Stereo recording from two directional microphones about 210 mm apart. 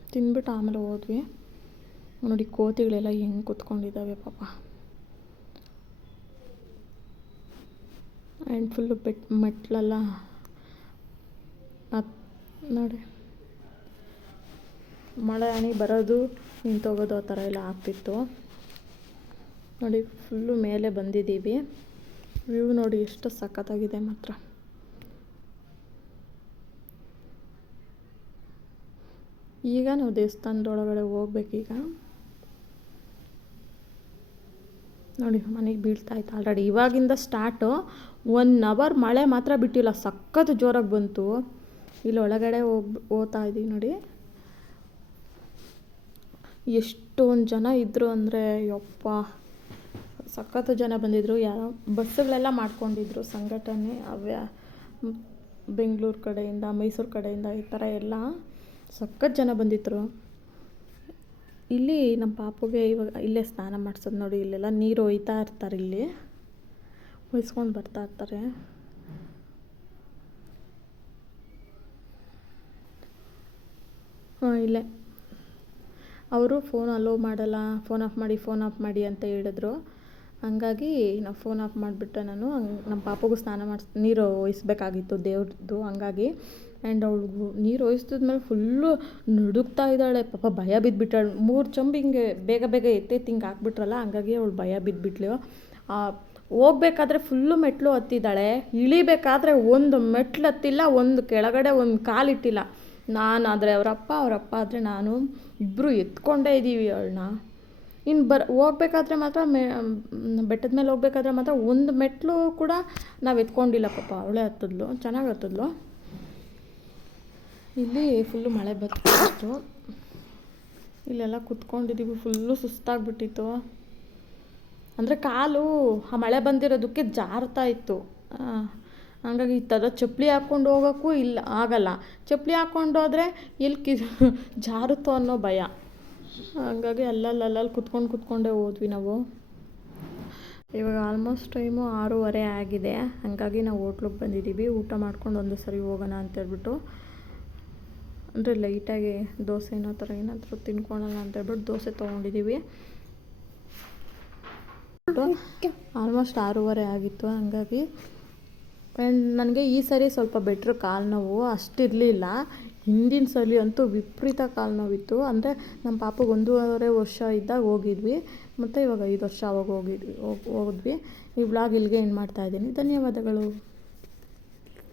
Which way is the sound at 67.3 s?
Centre (ahead or behind).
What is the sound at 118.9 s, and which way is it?
Speech, 20° left (ahead or behind).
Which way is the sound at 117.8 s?
5° left (ahead or behind).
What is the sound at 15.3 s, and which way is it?
Speech, 10° left (ahead or behind).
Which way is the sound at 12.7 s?
5° right (ahead or behind).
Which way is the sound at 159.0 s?
10° left (ahead or behind).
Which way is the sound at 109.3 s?
Centre (ahead or behind).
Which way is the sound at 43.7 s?
5° left (ahead or behind).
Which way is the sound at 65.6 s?
Centre (ahead or behind).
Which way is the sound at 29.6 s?
5° left (ahead or behind).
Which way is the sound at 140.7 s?
5° left (ahead or behind).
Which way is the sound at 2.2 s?
5° right (ahead or behind).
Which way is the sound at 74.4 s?
Centre (ahead or behind).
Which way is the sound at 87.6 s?
Centre (ahead or behind).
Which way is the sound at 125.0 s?
Centre (ahead or behind).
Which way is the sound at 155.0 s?
10° left (ahead or behind).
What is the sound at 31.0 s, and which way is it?
Speech, 10° right (ahead or behind).